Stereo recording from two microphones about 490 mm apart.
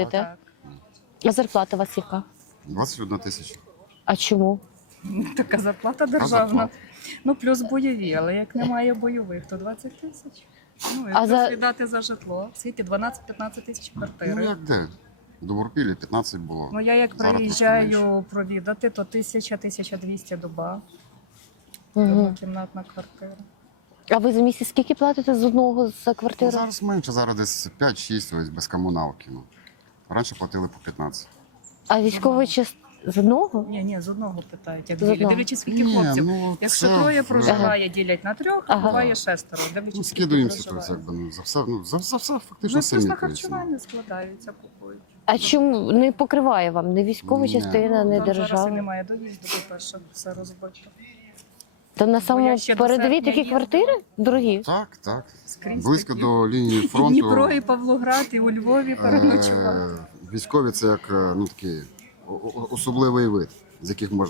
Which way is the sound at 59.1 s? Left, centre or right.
Right.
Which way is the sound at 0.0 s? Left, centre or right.
Left.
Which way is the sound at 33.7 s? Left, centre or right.
Right.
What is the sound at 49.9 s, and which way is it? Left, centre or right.
Speech, right.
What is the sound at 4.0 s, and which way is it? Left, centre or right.
Speech, left.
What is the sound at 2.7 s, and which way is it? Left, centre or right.
Speech, right.